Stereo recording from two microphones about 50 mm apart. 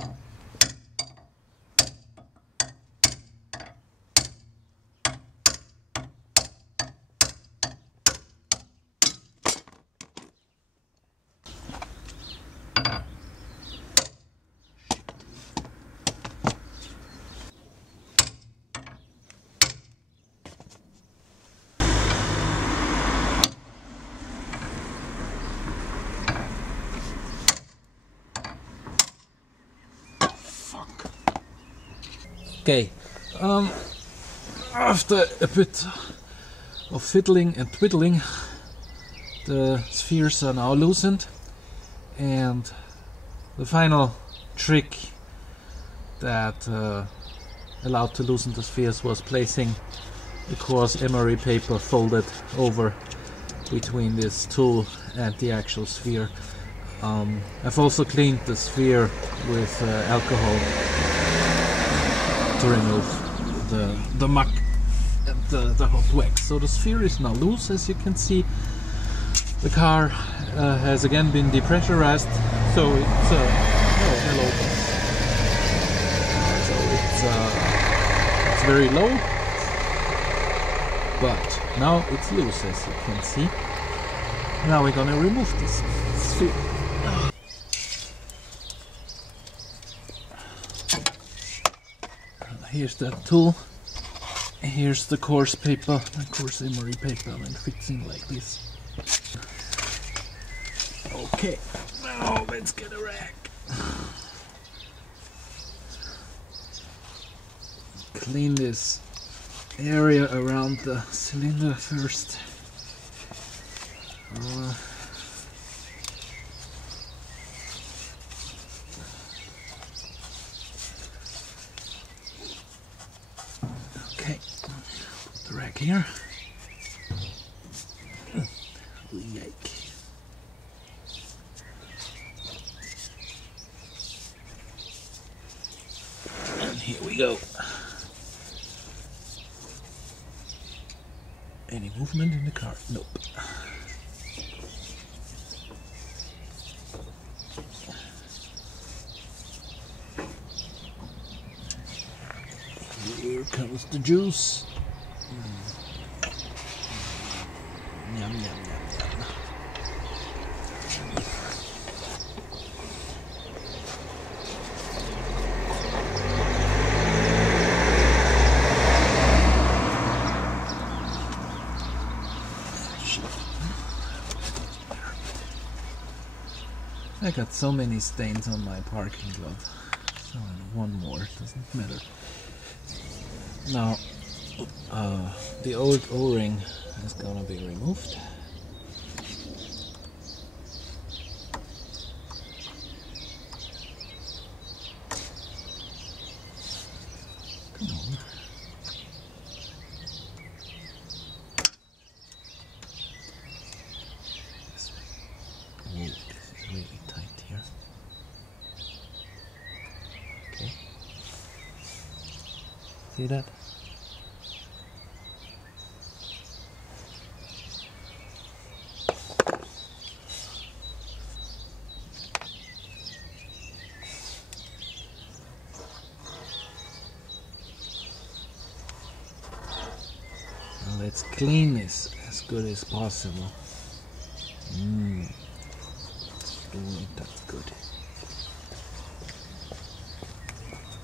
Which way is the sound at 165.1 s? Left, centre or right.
Centre.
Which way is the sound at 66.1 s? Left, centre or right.
Left.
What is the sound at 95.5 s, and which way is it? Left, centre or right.
Speech, left.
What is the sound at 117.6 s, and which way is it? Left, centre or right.
Bird, centre.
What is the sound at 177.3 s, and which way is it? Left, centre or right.
Speech, left.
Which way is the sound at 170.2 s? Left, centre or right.
Left.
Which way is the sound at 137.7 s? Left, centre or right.
Left.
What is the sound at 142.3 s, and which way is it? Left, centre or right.
Speech, left.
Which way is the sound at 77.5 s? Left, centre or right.
Centre.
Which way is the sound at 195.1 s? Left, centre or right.
Centre.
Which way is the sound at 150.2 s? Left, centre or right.
Left.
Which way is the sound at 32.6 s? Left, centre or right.
Left.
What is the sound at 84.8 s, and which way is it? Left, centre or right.
Speech, centre.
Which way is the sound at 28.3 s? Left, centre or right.
Centre.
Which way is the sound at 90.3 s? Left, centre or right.
Left.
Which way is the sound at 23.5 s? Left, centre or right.
Centre.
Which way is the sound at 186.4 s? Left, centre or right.
Left.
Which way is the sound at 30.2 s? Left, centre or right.
Centre.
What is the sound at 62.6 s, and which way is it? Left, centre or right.
Speech, left.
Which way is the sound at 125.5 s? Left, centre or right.
Left.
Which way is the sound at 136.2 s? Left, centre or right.
Left.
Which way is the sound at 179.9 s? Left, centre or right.
Left.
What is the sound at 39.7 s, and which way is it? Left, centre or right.
Speech, left.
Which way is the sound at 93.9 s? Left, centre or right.
Centre.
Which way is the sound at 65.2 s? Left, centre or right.
Left.